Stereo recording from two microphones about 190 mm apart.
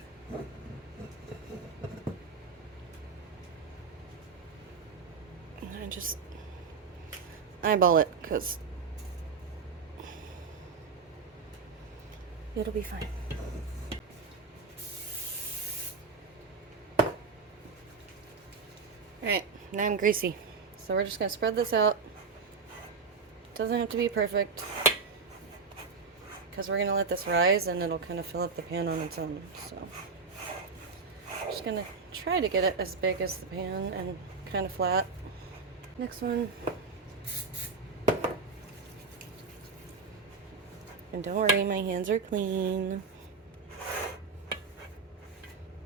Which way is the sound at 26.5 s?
85° right.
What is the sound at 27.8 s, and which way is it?
Speech, 55° right (ahead or behind).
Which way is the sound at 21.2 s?
50° right (ahead or behind).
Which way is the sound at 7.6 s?
50° right (ahead or behind).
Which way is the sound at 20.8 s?
70° right (ahead or behind).